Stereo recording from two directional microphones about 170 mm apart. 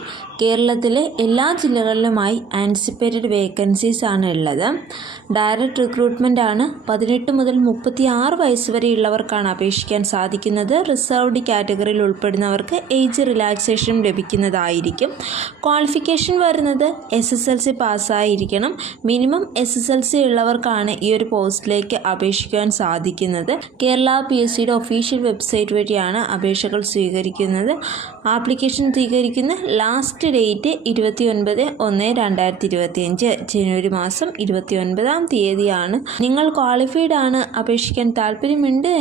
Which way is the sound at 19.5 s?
40° right (ahead or behind).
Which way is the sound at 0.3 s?
25° right (ahead or behind).